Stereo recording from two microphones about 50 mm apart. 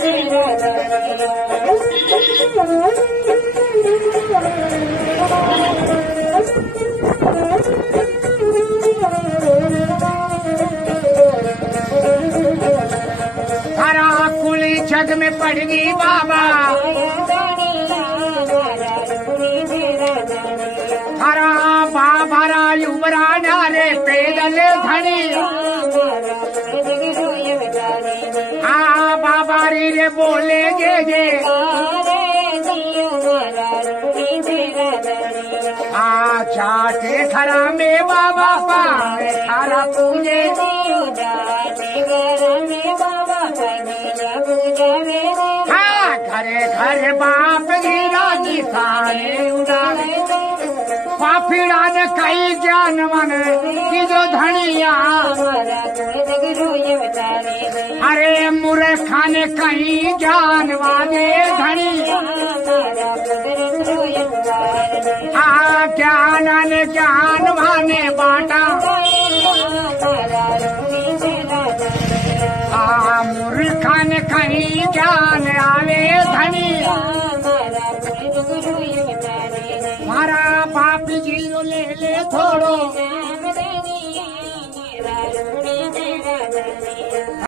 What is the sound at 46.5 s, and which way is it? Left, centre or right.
Speech, centre.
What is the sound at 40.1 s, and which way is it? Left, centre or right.
Music, right.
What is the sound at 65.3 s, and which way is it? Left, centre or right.
Music, centre.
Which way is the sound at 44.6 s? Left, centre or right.
Right.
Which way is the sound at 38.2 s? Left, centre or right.
Centre.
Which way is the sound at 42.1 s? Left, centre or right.
Right.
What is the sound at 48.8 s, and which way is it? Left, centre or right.
Music, right.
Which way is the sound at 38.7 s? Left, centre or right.
Centre.